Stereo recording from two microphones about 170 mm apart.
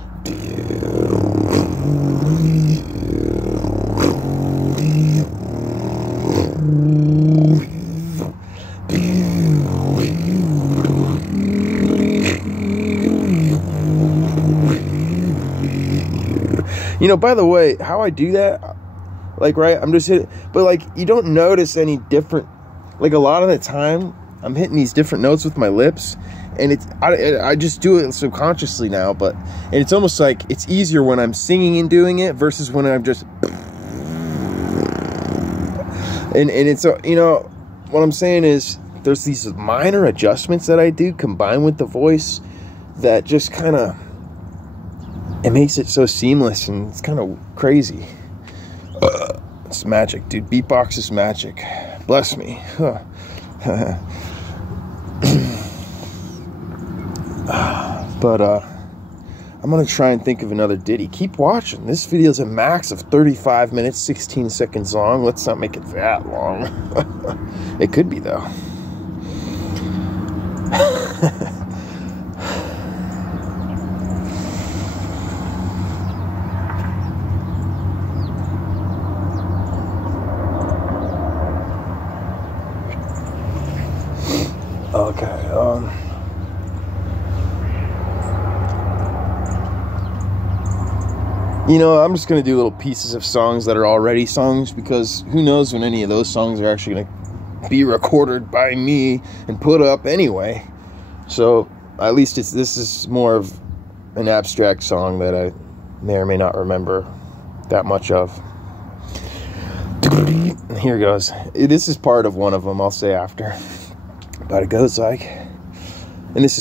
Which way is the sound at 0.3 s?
15° right (ahead or behind).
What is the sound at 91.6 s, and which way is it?
Speech, 10° right (ahead or behind).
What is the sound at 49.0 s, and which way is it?
Speech, 10° right (ahead or behind).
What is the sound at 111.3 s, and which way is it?
Speech, 15° right (ahead or behind).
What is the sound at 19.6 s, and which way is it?
Speech, 15° right (ahead or behind).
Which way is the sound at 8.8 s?
10° right (ahead or behind).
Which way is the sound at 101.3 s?
10° right (ahead or behind).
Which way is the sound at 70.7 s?
10° right (ahead or behind).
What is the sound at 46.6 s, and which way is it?
Speech, 15° right (ahead or behind).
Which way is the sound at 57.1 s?
15° right (ahead or behind).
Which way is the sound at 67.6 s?
5° right (ahead or behind).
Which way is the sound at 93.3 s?
5° right (ahead or behind).